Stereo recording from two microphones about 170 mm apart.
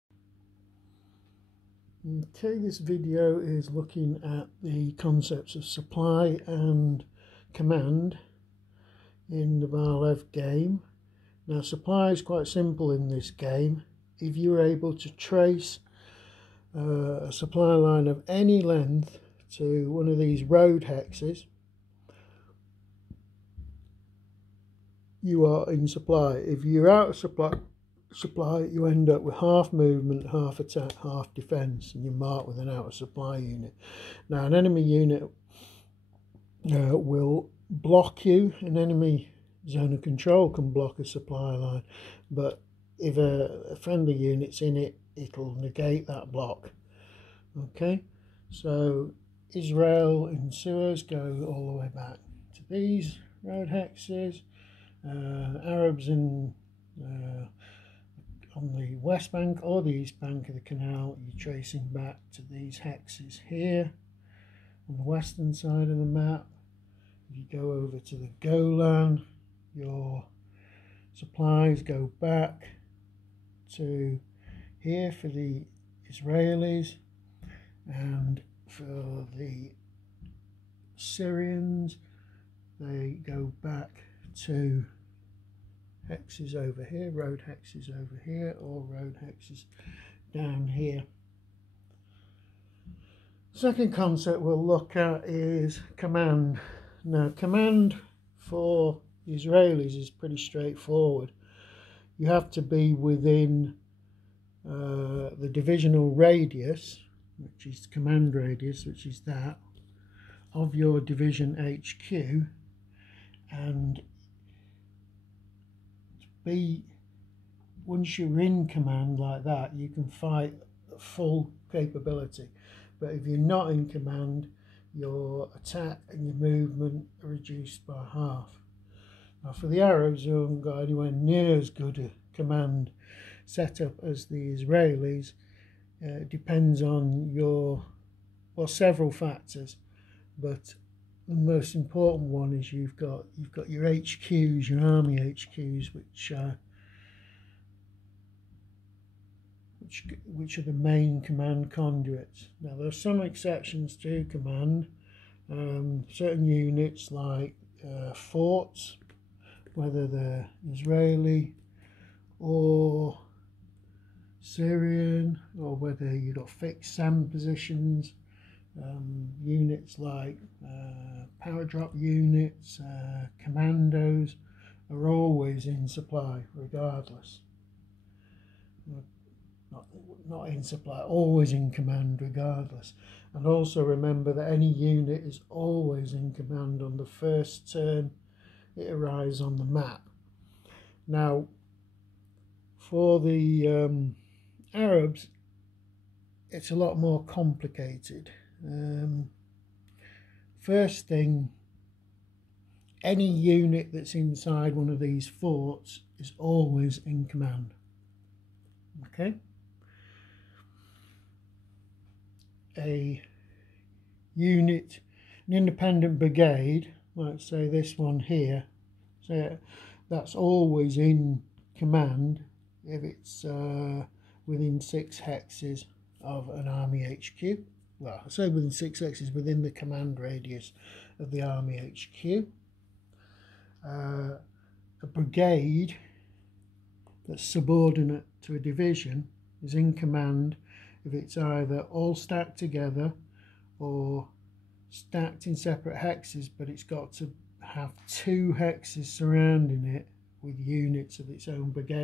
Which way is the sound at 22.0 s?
Centre (ahead or behind).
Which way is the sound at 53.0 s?
5° right (ahead or behind).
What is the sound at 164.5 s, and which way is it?
Speech, centre (ahead or behind).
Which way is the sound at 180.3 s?
Centre (ahead or behind).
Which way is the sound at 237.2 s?
5° left (ahead or behind).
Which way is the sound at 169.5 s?
5° left (ahead or behind).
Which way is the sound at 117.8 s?
Centre (ahead or behind).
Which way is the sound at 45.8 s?
5° left (ahead or behind).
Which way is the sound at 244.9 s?
5° left (ahead or behind).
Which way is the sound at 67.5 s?
5° left (ahead or behind).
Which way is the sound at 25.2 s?
5° left (ahead or behind).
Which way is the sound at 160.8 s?
10° left (ahead or behind).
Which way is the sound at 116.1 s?
5° left (ahead or behind).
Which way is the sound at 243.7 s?
5° left (ahead or behind).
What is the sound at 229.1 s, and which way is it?
Speech, 10° left (ahead or behind).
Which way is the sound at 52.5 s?
Centre (ahead or behind).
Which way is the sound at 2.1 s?
5° left (ahead or behind).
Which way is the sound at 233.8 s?
5° right (ahead or behind).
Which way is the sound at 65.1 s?
5° left (ahead or behind).